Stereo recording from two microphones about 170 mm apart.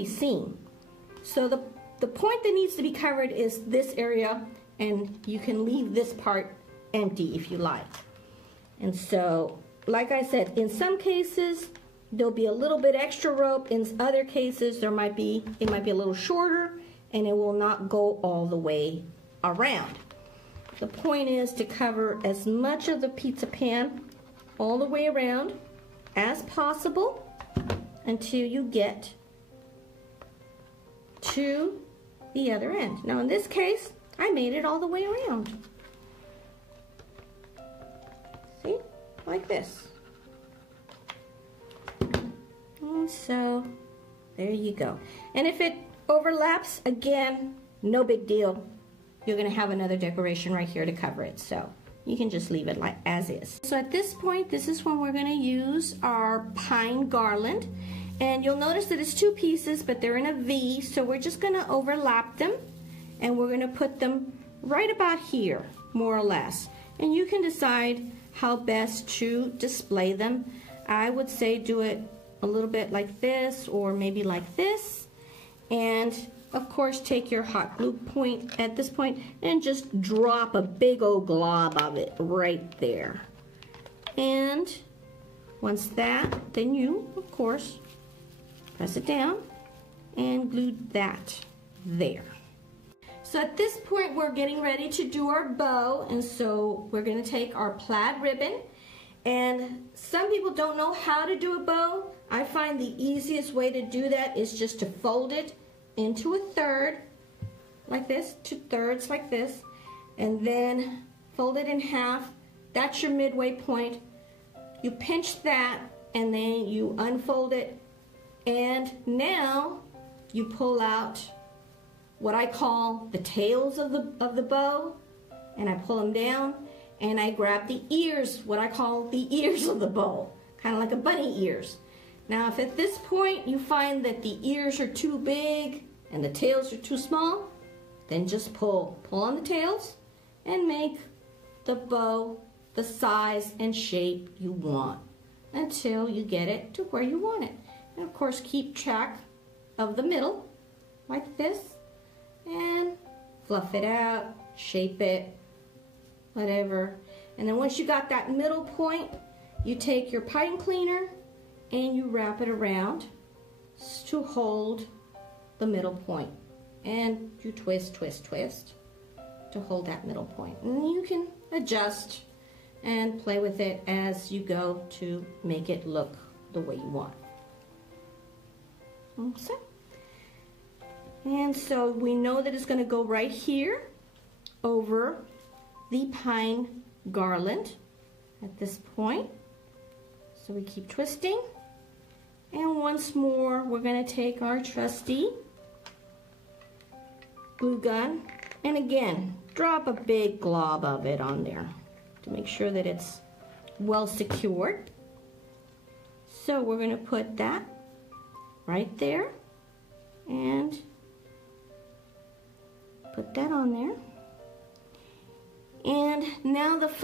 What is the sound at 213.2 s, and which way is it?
Speech, 35° right (ahead or behind).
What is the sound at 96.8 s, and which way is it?
Speech, 30° right (ahead or behind).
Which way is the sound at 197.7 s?
40° right (ahead or behind).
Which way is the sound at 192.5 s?
45° right (ahead or behind).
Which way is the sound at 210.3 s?
40° right (ahead or behind).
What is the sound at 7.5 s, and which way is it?
Speech, 30° right (ahead or behind).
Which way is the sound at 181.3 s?
40° right (ahead or behind).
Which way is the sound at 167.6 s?
35° right (ahead or behind).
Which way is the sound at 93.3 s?
40° right (ahead or behind).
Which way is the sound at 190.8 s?
45° right (ahead or behind).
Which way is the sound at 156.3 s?
35° right (ahead or behind).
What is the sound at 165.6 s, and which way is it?
A woman's voice, 35° right (ahead or behind).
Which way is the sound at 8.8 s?
40° right (ahead or behind).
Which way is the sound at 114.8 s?
40° right (ahead or behind).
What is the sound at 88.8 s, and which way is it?
Speech, 50° right (ahead or behind).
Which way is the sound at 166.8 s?
35° right (ahead or behind).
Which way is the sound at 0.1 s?
55° right (ahead or behind).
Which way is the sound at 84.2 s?
50° right (ahead or behind).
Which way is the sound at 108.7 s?
45° right (ahead or behind).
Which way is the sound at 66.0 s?
55° right (ahead or behind).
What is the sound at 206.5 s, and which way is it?
Speech, 40° right (ahead or behind).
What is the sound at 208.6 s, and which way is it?
Speech, 40° right (ahead or behind).